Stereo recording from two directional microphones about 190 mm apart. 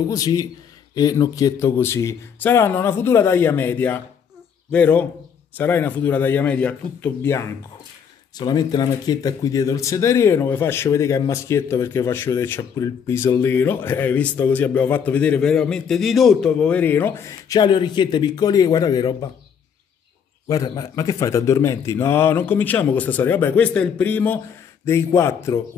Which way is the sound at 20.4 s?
20° left (ahead or behind).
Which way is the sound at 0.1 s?
20° left (ahead or behind).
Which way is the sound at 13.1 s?
15° left (ahead or behind).